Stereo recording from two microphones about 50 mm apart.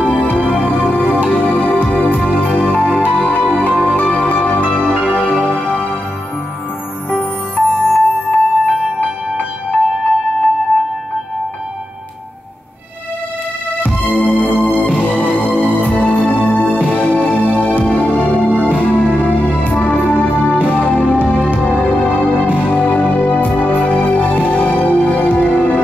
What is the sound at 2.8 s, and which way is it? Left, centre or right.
Music, right.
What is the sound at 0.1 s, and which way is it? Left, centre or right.
Music, left.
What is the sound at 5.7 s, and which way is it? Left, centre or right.
Music, right.